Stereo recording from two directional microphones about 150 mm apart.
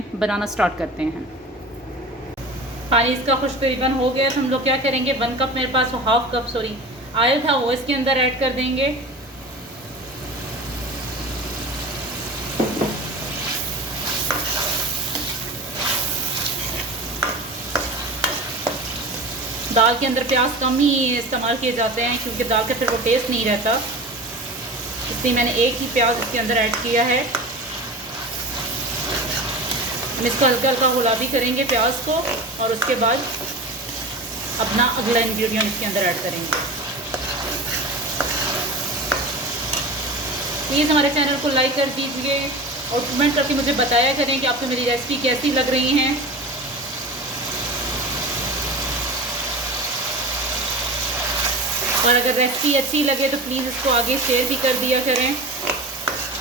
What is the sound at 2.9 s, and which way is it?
A woman's voice, 40° right (ahead or behind).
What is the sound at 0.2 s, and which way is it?
A woman's voice, 5° right (ahead or behind).